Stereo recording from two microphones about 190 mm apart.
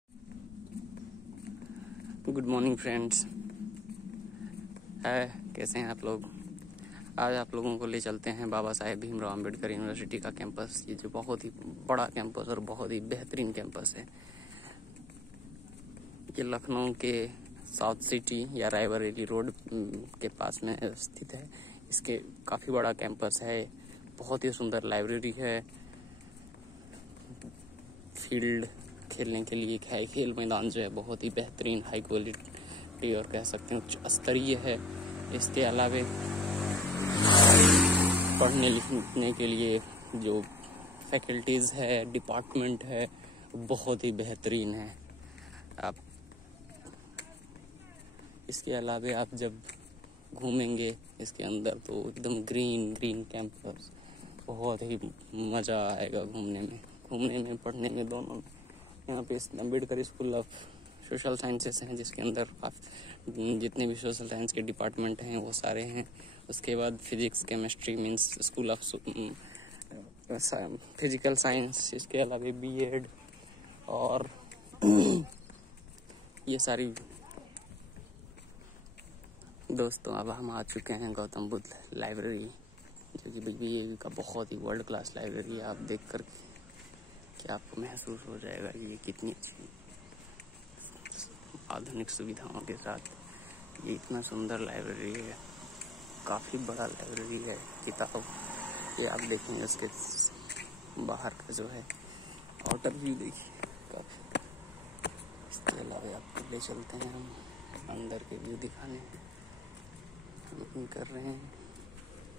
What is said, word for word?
Good morning friends, है कैसे हैं आप लोग। आज आप लोगों को ले चलते हैं बाबा साहेब भीमराव अंबेडकर यूनिवर्सिटी का कैंपस। ये जो बहुत ही बड़ा कैंपस और बहुत ही बेहतरीन कैंपस है, ये लखनऊ के साउथ सिटी या रायबरेली रोड के पास में स्थित है। इसके काफ़ी बड़ा कैंपस है, बहुत ही सुंदर लाइब्रेरी है, फील्ड खेलने के लिए है, खेल मैदान जो है बहुत ही बेहतरीन हाई क्वालिटी और कह सकते हैं उच्च स्तरीय है। इसके अलावा पढ़ने लिखने के लिए जो फैकल्टीज़ है, डिपार्टमेंट है, बहुत ही बेहतरीन है। आप इसके अलावा आप जब घूमेंगे इसके अंदर तो एकदम ग्रीन ग्रीन कैंपस, बहुत ही मज़ा आएगा घूमने में घूमने में पढ़ने में दोनों में। यहाँ पे Ambedkar school of social sciences हैं, जिसके अंदर काफ़ी जितने भी सोशल साइंस के डिपार्टमेंट हैं वो सारे हैं। उसके बाद physics chemistry means school of physical science, इसके अलावा बी एड और ये सारी। दोस्तों अब हम आ चुके हैं गौतम बुद्ध लाइब्रेरी, जो कि बी ए का बहुत ही वर्ल्ड क्लास लाइब्रेरी है। आप देख कर कि आपको महसूस हो जाएगा कि ये कितनी अच्छी आधुनिक सुविधाओं के साथ ये इतना सुंदर लाइब्रेरी है। काफ़ी बड़ा लाइब्रेरी है। किताब ये आप देखेंगे उसके बाहर का जो है आउटर व्यू देखिए काफ़ी। इसके अलावा आपको ले चलते हैं हम अंदर के व्यू दिखाने कर रहे हैं।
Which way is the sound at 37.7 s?
10° right (ahead or behind).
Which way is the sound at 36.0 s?
Centre (ahead or behind).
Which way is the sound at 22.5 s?
15° right (ahead or behind).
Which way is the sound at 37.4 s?
10° left (ahead or behind).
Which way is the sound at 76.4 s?
20° right (ahead or behind).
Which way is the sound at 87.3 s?
20° right (ahead or behind).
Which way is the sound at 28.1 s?
20° right (ahead or behind).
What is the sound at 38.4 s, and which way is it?
Speech, 30° right (ahead or behind).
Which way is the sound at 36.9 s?
15° left (ahead or behind).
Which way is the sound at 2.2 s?
10° right (ahead or behind).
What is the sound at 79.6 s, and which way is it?
Speech, 10° right (ahead or behind).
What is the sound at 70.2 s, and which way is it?
Speech, 15° right (ahead or behind).